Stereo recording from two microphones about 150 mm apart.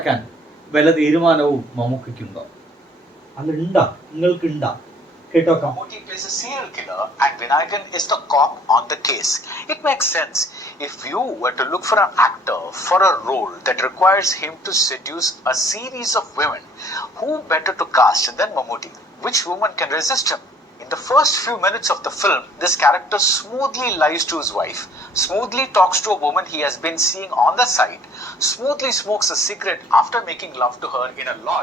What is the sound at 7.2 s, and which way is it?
A man's voice, 20° left (ahead or behind).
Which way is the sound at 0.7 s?
5° right (ahead or behind).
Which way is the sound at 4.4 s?
5° left (ahead or behind).